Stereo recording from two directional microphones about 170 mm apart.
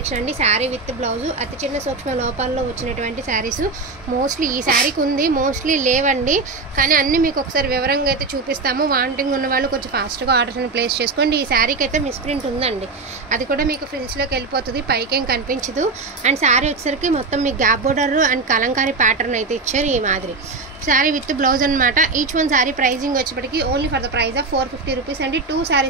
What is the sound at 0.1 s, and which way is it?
A woman's voice, 40° right (ahead or behind).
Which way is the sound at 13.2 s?
50° right (ahead or behind).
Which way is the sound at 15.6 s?
45° right (ahead or behind).